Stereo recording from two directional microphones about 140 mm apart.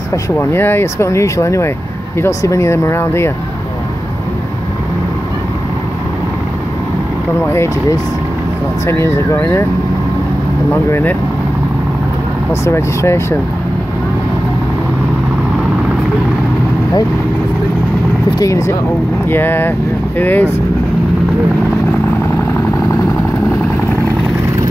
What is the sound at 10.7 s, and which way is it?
Speech, 15° left (ahead or behind).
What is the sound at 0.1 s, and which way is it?
Speech, 20° left (ahead or behind).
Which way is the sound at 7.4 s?
20° left (ahead or behind).